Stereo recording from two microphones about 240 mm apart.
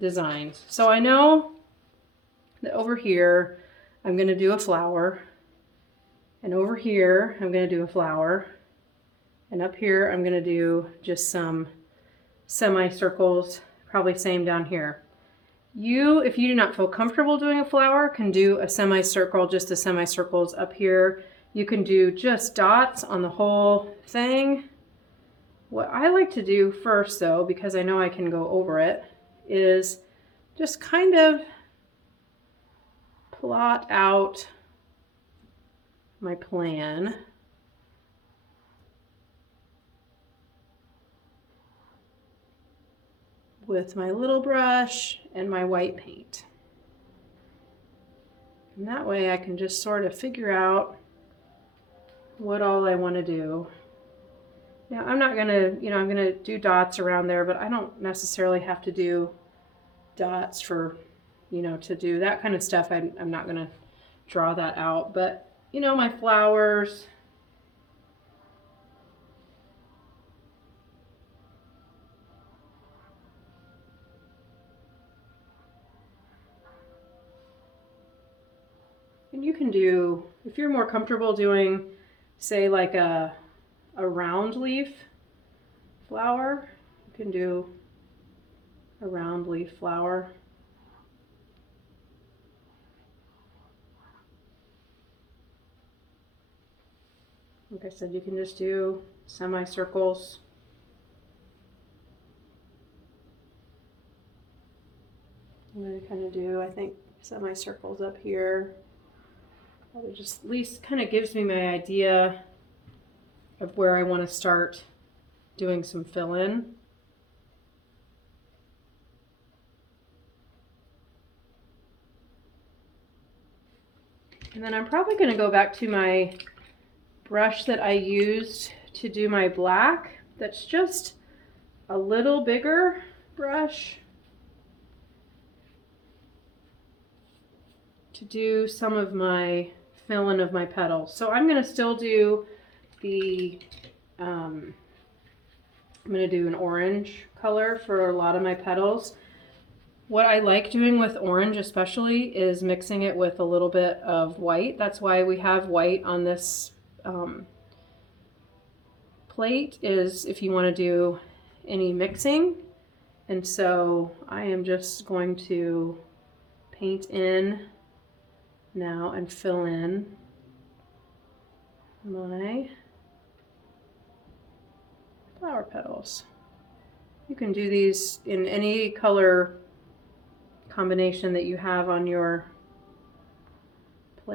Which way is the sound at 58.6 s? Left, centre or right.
Right.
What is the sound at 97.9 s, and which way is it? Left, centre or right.
Speech, centre.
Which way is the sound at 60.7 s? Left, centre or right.
Right.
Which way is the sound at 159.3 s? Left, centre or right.
Centre.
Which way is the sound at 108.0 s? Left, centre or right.
Right.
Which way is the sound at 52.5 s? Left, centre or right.
Centre.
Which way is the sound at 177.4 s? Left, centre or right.
Centre.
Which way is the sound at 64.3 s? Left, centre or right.
Left.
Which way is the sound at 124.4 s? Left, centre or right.
Centre.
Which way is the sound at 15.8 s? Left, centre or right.
Centre.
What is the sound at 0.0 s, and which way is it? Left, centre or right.
Speech, centre.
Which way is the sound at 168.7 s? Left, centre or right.
Centre.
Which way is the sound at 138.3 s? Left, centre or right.
Left.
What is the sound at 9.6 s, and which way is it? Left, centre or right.
Speech, right.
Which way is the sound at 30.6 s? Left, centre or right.
Right.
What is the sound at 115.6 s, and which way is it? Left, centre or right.
Speech, left.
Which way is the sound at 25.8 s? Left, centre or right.
Centre.